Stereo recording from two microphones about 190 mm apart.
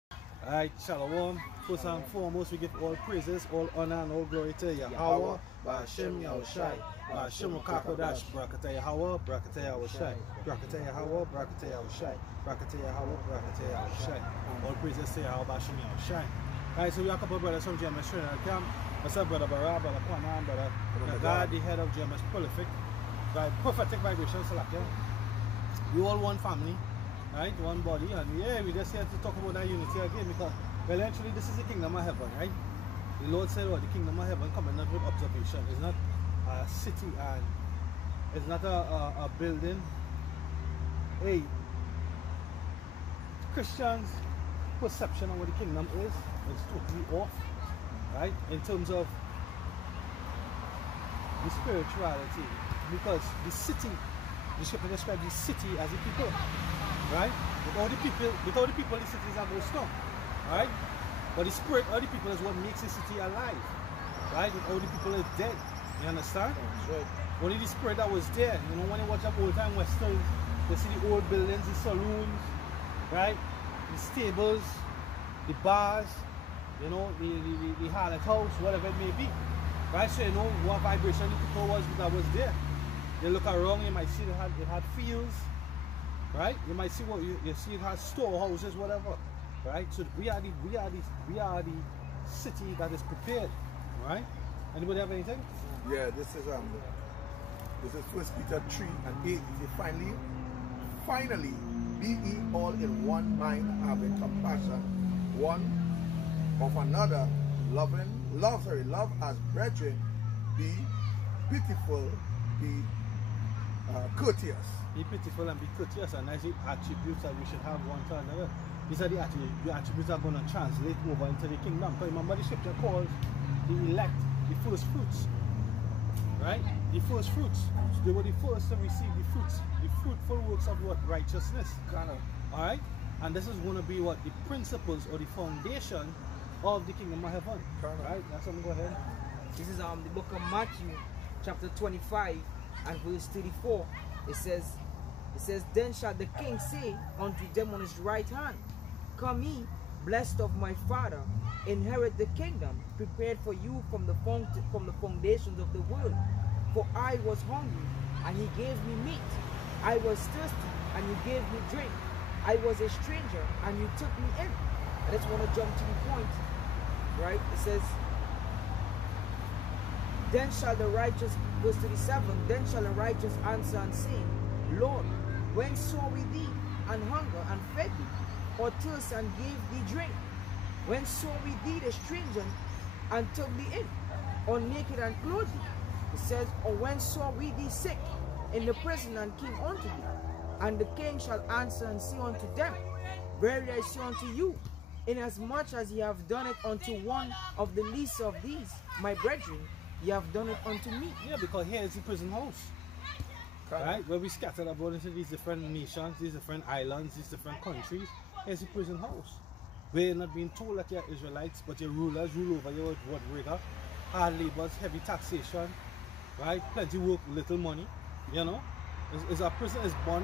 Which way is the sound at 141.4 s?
Centre (ahead or behind).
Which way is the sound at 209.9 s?
20° left (ahead or behind).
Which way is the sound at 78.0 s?
20° left (ahead or behind).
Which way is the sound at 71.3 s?
15° left (ahead or behind).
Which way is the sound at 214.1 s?
20° left (ahead or behind).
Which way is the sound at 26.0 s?
20° left (ahead or behind).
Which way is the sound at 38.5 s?
15° left (ahead or behind).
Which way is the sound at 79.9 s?
15° left (ahead or behind).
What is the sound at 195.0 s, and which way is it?
Speech, 5° left (ahead or behind).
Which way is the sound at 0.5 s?
15° left (ahead or behind).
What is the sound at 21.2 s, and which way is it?
Speech, 15° left (ahead or behind).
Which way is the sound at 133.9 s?
20° left (ahead or behind).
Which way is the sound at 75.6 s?
20° left (ahead or behind).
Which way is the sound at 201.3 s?
25° left (ahead or behind).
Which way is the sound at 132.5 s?
20° left (ahead or behind).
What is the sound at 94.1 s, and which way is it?
Speech, 25° left (ahead or behind).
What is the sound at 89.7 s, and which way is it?
Speech, 20° left (ahead or behind).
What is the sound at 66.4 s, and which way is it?
Speech, 15° left (ahead or behind).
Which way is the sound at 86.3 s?
20° left (ahead or behind).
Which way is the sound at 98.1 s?
10° right (ahead or behind).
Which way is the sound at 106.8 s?
15° right (ahead or behind).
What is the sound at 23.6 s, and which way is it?
Speech, 25° left (ahead or behind).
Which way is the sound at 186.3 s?
5° left (ahead or behind).